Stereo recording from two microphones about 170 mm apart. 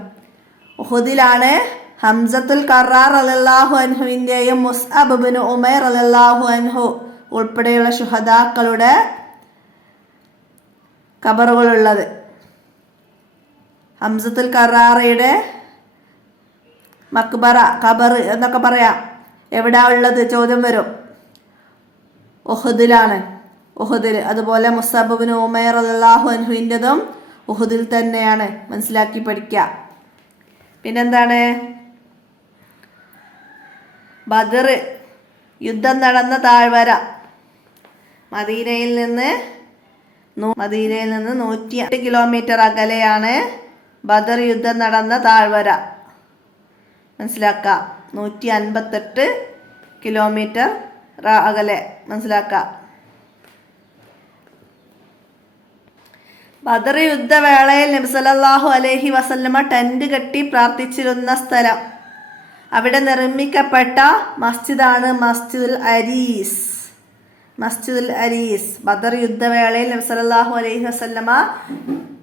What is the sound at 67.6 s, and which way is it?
A woman's voice, 15° right (ahead or behind).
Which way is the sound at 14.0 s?
20° right (ahead or behind).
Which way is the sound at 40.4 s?
Centre (ahead or behind).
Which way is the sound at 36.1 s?
Centre (ahead or behind).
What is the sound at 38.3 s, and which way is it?
A woman's voice, centre (ahead or behind).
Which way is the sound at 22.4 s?
20° right (ahead or behind).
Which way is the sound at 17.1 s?
20° right (ahead or behind).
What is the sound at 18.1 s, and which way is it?
A woman's voice, 20° right (ahead or behind).